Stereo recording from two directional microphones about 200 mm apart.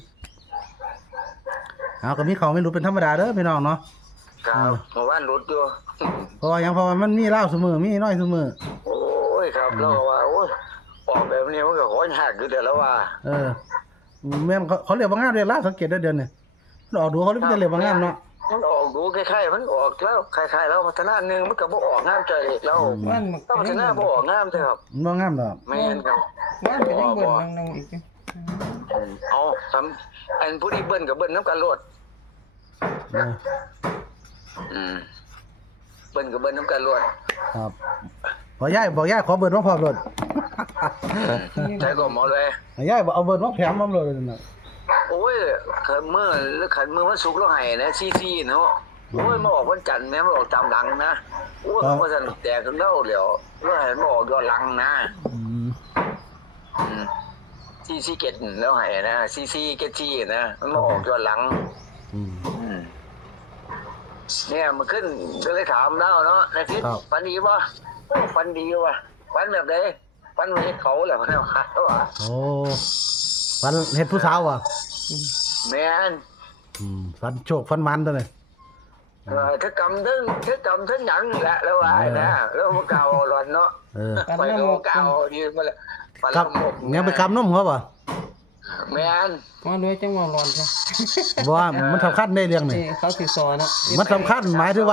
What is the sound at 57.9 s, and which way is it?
Speech, 50° left (ahead or behind).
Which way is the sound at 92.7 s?
50° left (ahead or behind).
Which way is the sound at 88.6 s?
50° left (ahead or behind).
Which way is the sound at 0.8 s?
50° left (ahead or behind).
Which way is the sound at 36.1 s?
50° left (ahead or behind).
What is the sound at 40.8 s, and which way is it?
Speech, 15° left (ahead or behind).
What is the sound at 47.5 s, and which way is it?
Speech, 50° left (ahead or behind).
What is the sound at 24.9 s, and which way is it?
Speech, 10° right (ahead or behind).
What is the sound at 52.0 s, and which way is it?
Speech, 50° left (ahead or behind).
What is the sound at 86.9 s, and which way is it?
Speech, 5° left (ahead or behind).